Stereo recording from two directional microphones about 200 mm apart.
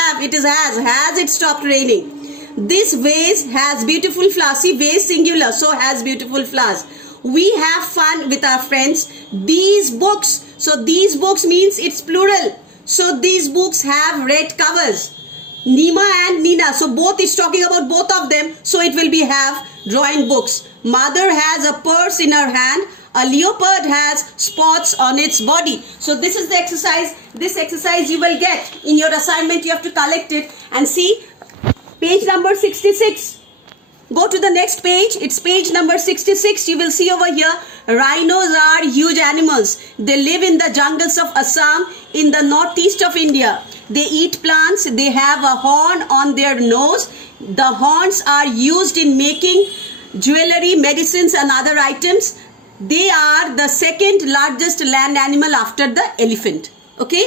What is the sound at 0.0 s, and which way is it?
A woman's voice, 55° right (ahead or behind).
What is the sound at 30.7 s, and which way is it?
A woman's voice, 30° right (ahead or behind).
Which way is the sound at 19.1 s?
50° right (ahead or behind).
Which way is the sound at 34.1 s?
50° right (ahead or behind).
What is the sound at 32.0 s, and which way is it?
Speech, 45° right (ahead or behind).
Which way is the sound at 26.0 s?
25° right (ahead or behind).